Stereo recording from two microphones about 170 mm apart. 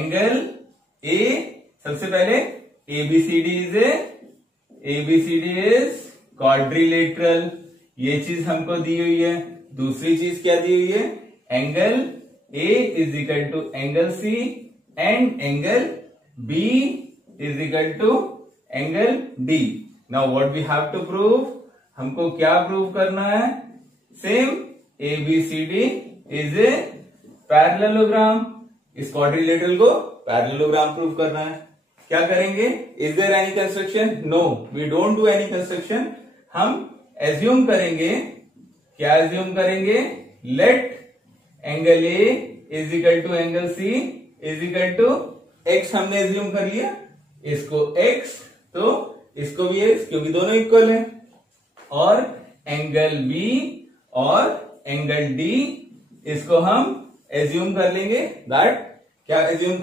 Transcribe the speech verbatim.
Angle A, सबसे पहले ABCD is a ABCD is quadrilateral, ये चीज हमको दी हुई है। दूसरी चीज क्या दी हुई है, angle A is equal to angle C and angle B is equal to angle D. Now what we have to prove, हमको क्या प्रूव करना है, same ABCD is a parallelogram, इस क्वाड्रिलेटरल को पैरेललोग्राम प्रूव करना है। क्या करेंगे, is there any construction, no we don't do any construction, हम एज्यूम करेंगे, क्या एज्यूम करेंगे, let angle A is equal to angle C is equal to x, हमने एज्यूम कर लिया इसको एक्स, तो इसको भी एक्स, क्योंकि दोनों इक्वल है, और एंगल बी और एंगल डी इसको हम एज्यूम कर लेंगे, दैट क्या एज्यूम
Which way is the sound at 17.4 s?
5° right (ahead or behind).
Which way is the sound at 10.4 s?
30° right (ahead or behind).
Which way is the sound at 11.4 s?
10° right (ahead or behind).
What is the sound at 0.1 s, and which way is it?
Speech, 10° right (ahead or behind).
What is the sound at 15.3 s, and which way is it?
Speech, 10° right (ahead or behind).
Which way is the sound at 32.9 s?
25° right (ahead or behind).